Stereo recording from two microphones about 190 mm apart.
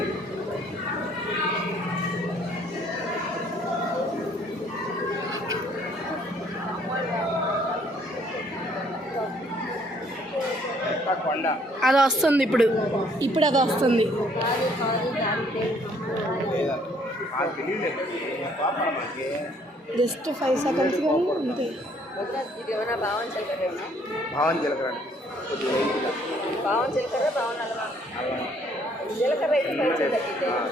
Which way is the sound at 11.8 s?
Centre (ahead or behind).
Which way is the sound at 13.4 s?
20° right (ahead or behind).